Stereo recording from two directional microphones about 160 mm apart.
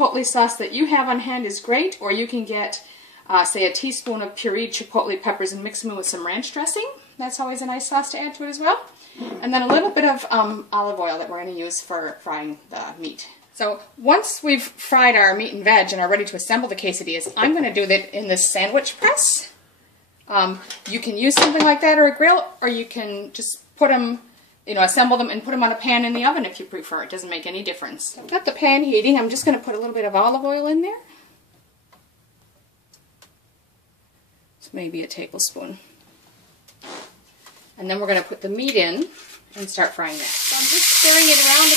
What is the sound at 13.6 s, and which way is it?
Speech, 55° left (ahead or behind).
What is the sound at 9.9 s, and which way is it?
A woman's voice, 45° left (ahead or behind).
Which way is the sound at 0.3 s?
45° left (ahead or behind).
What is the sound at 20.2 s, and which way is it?
Speech, 50° left (ahead or behind).